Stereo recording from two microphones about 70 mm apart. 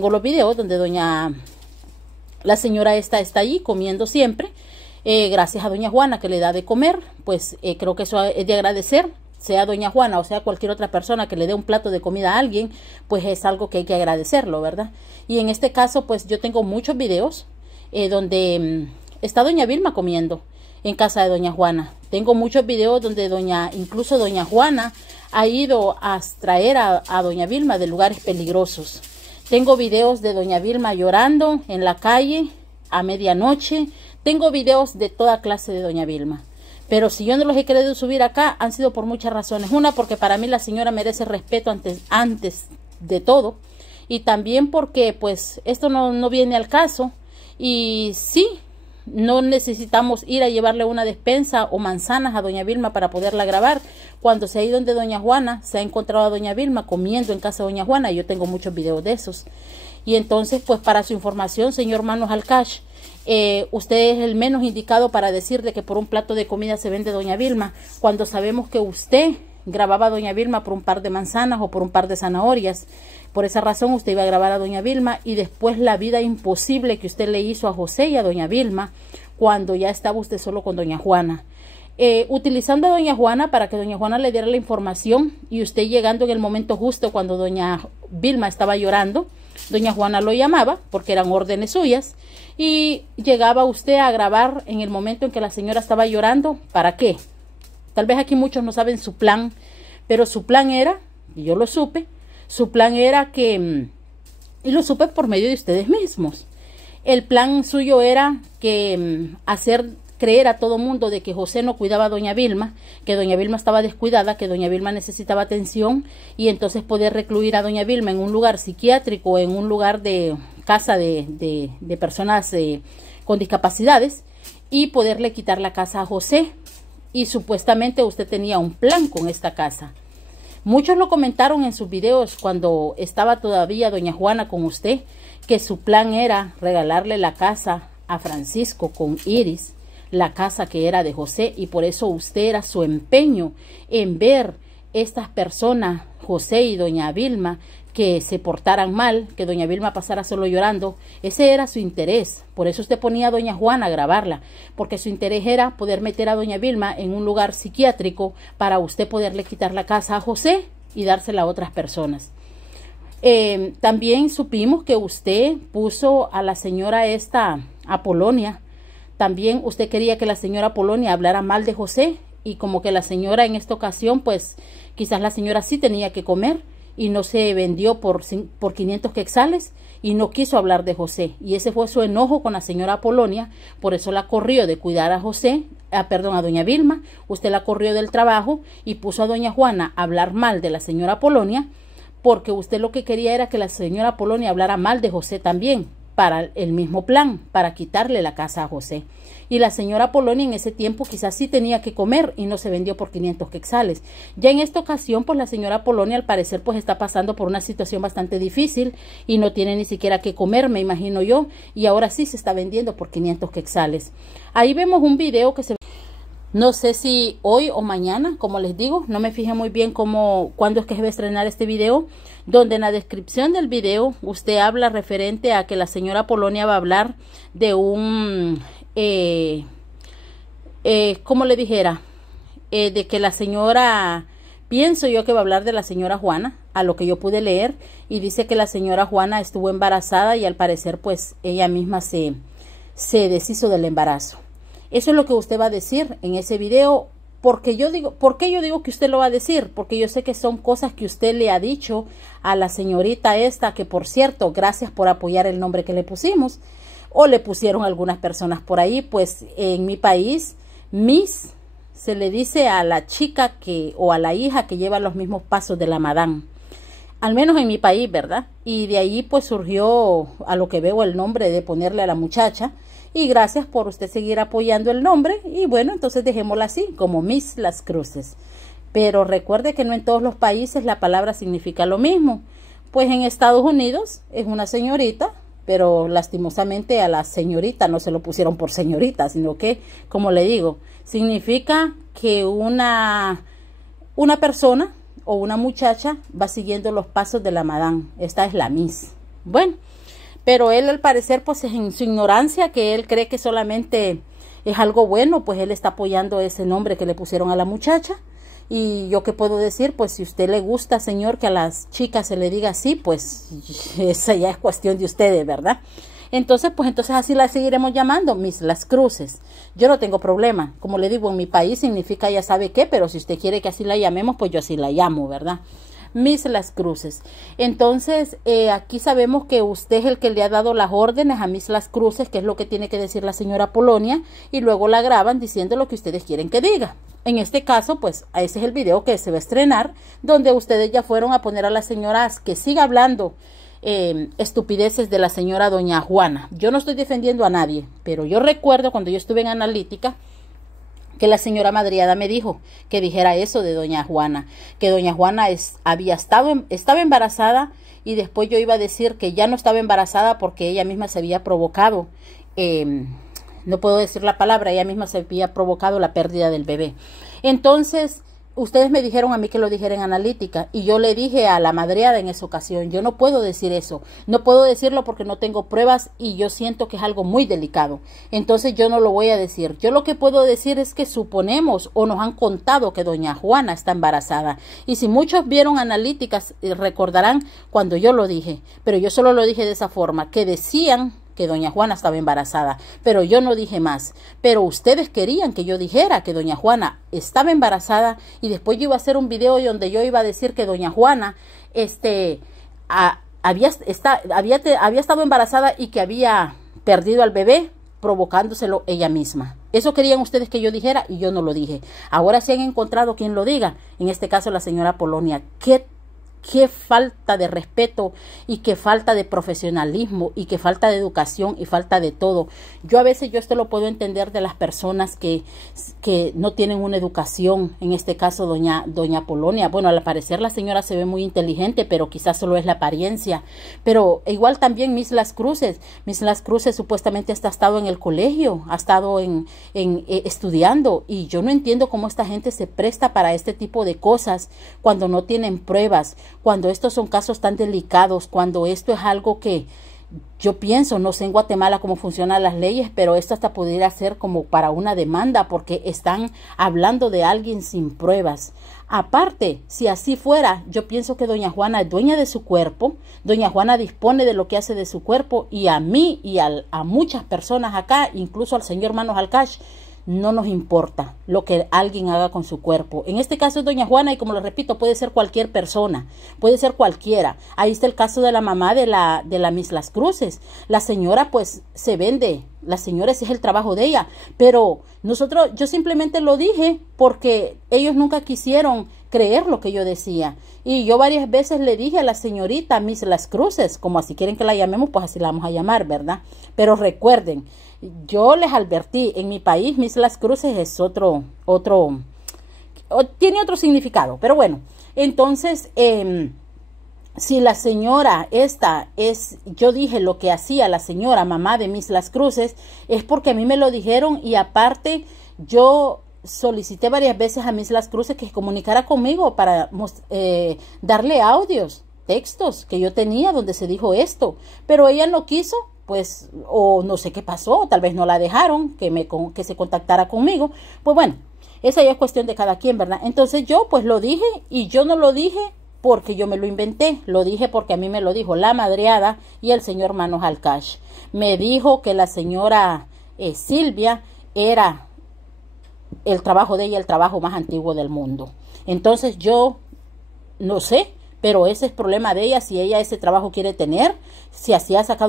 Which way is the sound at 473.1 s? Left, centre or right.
Right.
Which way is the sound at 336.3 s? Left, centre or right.
Right.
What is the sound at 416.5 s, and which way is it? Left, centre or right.
A woman's voice, right.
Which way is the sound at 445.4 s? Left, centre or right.
Right.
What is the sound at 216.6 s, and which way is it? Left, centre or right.
Speech, right.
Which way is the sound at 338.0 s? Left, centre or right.
Right.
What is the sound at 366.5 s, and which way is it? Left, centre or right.
A woman's voice, right.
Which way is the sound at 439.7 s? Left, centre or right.
Right.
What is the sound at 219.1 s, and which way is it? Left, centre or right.
Speech, centre.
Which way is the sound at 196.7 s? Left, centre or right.
Right.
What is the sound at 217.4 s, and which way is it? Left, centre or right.
Speech, right.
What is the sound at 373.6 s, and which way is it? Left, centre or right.
A woman's voice, right.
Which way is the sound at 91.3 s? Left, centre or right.
Centre.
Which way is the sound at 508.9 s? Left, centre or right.
Right.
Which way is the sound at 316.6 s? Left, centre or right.
Centre.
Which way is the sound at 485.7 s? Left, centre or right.
Right.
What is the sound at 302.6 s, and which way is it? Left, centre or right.
A woman's voice, centre.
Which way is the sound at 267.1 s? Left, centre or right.
Right.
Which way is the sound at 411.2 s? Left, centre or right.
Right.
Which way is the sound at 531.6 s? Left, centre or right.
Centre.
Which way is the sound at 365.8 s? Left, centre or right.
Centre.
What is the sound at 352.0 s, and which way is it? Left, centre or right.
Speech, centre.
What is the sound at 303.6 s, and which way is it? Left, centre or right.
A woman's voice, right.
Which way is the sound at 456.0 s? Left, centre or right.
Centre.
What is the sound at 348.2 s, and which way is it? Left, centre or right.
A woman's voice, centre.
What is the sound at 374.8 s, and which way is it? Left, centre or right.
Speech, right.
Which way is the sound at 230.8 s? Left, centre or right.
Right.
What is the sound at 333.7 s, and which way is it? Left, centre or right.
Speech, right.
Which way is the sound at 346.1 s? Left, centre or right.
Right.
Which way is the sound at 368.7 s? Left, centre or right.
Right.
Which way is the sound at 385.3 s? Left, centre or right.
Right.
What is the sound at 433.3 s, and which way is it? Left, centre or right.
A woman's voice, centre.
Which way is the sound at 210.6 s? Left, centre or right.
Right.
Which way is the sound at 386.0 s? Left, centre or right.
Left.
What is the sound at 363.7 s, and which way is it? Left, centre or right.
A woman's voice, right.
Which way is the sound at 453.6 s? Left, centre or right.
Right.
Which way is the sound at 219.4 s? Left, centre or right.
Right.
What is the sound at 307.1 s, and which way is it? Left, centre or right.
A woman's voice, right.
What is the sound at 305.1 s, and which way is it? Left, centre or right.
Speech, right.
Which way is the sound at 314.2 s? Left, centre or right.
Right.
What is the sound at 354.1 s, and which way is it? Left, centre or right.
A woman's voice, right.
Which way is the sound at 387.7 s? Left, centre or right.
Centre.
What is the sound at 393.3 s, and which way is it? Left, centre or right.
A woman's voice, centre.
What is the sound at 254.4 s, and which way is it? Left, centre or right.
A woman's voice, right.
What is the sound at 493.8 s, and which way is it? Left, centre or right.
A woman's voice, right.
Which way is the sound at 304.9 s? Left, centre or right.
Right.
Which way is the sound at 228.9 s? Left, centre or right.
Centre.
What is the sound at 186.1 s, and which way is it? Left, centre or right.
A woman's voice, right.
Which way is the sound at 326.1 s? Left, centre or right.
Right.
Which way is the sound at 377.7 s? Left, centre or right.
Right.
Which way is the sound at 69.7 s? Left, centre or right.
Right.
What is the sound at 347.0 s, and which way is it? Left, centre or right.
A woman's voice, right.